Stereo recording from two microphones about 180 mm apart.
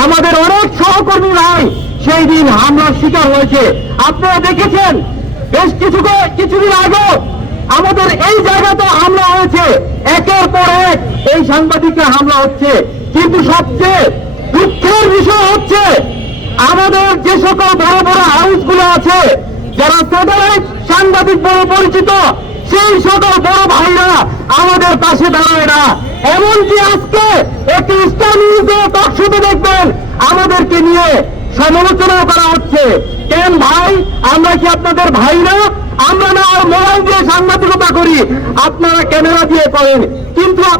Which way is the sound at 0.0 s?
25° right (ahead or behind).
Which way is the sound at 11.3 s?
25° right (ahead or behind).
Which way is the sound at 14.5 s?
20° right (ahead or behind).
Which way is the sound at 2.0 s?
20° right (ahead or behind).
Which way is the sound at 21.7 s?
25° right (ahead or behind).